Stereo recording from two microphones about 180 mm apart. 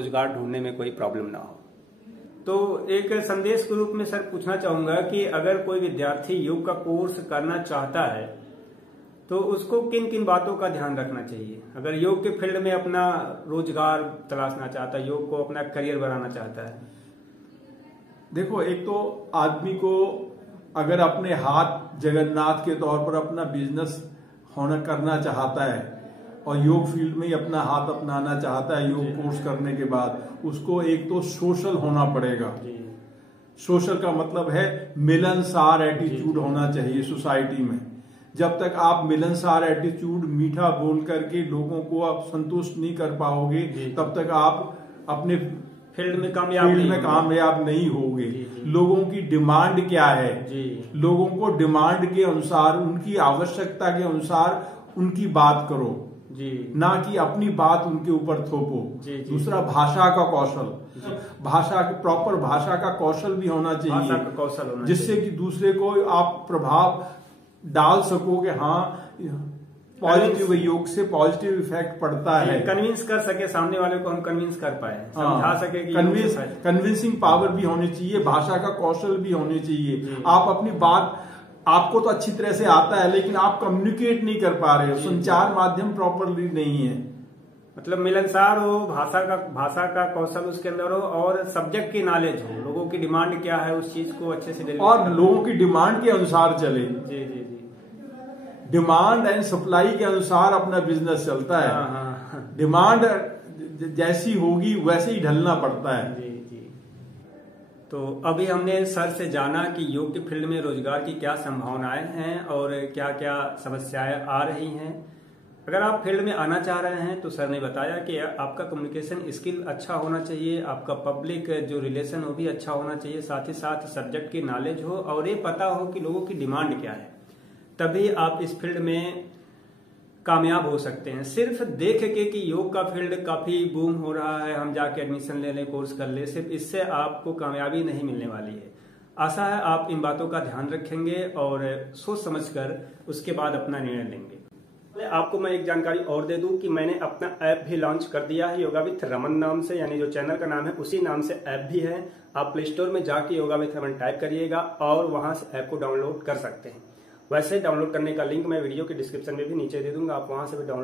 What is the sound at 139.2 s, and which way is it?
A man's voice, 5° left (ahead or behind).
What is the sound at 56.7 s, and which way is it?
A man's voice, centre (ahead or behind).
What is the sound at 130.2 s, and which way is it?
A man's voice, 5° left (ahead or behind).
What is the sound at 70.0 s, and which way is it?
A man's voice, centre (ahead or behind).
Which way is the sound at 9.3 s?
10° left (ahead or behind).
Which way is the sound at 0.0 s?
10° right (ahead or behind).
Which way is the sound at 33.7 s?
Centre (ahead or behind).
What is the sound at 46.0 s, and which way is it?
A man's voice, 5° left (ahead or behind).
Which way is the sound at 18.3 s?
Centre (ahead or behind).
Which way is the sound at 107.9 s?
5° left (ahead or behind).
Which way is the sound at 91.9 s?
10° left (ahead or behind).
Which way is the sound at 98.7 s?
Centre (ahead or behind).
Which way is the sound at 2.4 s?
10° left (ahead or behind).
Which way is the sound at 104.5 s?
Centre (ahead or behind).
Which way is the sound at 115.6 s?
10° left (ahead or behind).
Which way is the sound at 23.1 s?
Centre (ahead or behind).